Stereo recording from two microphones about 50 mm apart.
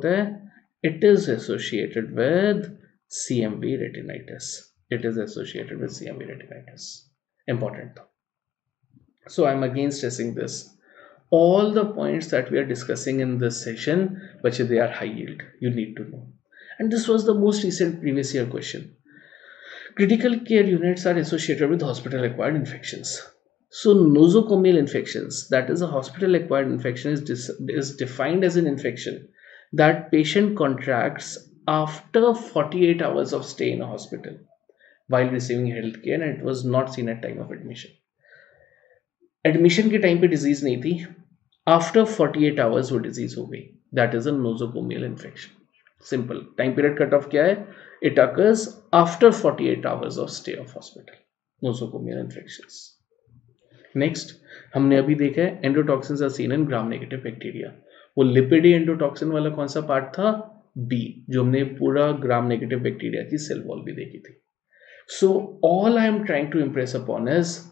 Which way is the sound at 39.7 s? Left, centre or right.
Centre.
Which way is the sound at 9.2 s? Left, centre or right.
Centre.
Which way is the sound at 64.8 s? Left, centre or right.
Centre.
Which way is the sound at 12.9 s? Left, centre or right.
Centre.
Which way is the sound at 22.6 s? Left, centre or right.
Centre.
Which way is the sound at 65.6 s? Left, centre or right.
Centre.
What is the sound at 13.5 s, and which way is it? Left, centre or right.
Speech, centre.